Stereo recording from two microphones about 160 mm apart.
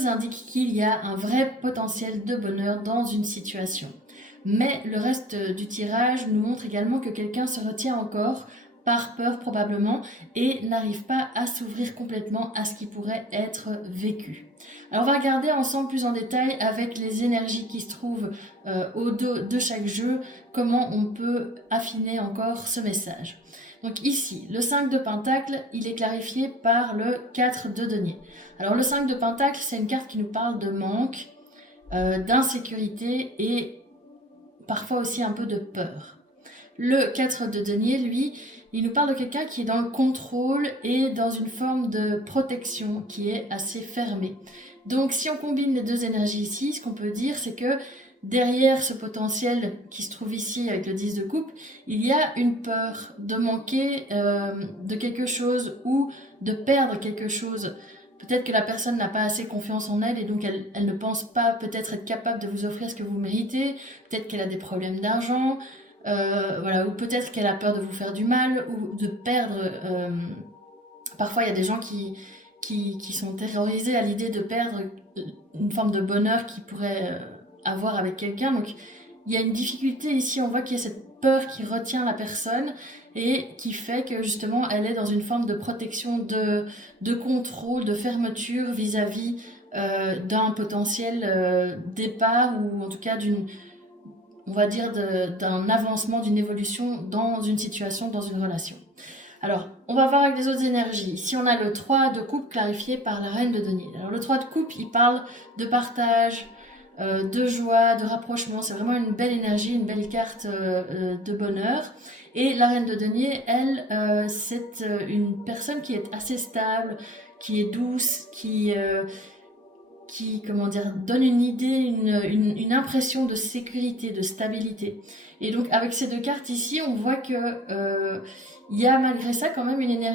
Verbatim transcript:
indique qu'il y a un vrai potentiel de bonheur dans une situation. Mais le reste du tirage nous montre également que quelqu'un se retient encore, par peur probablement, et n'arrive pas à s'ouvrir complètement à ce qui pourrait être vécu. Alors on va regarder ensemble plus en détail avec les énergies qui se trouvent euh, au dos de chaque jeu, comment on peut affiner encore ce message. Donc ici, le cinq de Pentacle, il est clarifié par le quatre de denier. Alors le cinq de Pentacle, c'est une carte qui nous parle de manque, euh, d'insécurité et parfois aussi un peu de peur. Le quatre de denier, lui, il nous parle de quelqu'un qui est dans le contrôle et dans une forme de protection qui est assez fermée. Donc si on combine les deux énergies ici, ce qu'on peut dire, c'est que derrière ce potentiel qui se trouve ici avec le dix de coupe, il y a une peur de manquer euh, de quelque chose ou de perdre quelque chose. Peut-être que la personne n'a pas assez confiance en elle et donc elle, elle ne pense pas peut-être être capable de vous offrir ce que vous méritez. Peut-être qu'elle a des problèmes d'argent, euh, voilà, ou peut-être qu'elle a peur de vous faire du mal ou de perdre. Euh, parfois, il y a des gens qui, qui, qui sont terrorisés à l'idée de perdre une forme de bonheur qu'ils pourraient avoir avec quelqu'un. Donc, il y a une difficulté ici. On voit qu'il y a cette peur qui retient la personne et qui fait que justement elle est dans une forme de protection, de, de contrôle, de fermeture vis-à-vis euh, d'un potentiel euh, départ ou en tout cas d'une, on va dire d'un avancement, d'une évolution dans une situation, dans une relation. Alors, on va voir avec les autres énergies. Ici, on a le trois de coupe clarifié par la reine de denier. Alors, le trois de coupe, il parle de partage, Euh, de joie, de rapprochement. C'est vraiment une belle énergie, une belle carte euh, de bonheur. Et la reine de denier, elle, euh, c'est euh, une personne qui est assez stable, qui est douce, qui, euh, qui comment dire, donne une idée, une, une, une impression de sécurité, de stabilité. Et donc avec ces deux cartes ici, on voit que euh, il y a malgré ça quand même une énergie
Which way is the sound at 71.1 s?
55° right (ahead or behind).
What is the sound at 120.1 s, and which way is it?
Speech, 55° right (ahead or behind).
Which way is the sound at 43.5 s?
55° right (ahead or behind).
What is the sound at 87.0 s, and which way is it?
Speech, 50° right (ahead or behind).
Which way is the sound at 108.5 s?
50° right (ahead or behind).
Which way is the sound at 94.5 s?
55° right (ahead or behind).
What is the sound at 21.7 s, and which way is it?
Speech, 55° right (ahead or behind).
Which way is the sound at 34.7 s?
50° right (ahead or behind).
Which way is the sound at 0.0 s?
55° right (ahead or behind).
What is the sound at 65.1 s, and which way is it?
A woman's voice, 50° right (ahead or behind).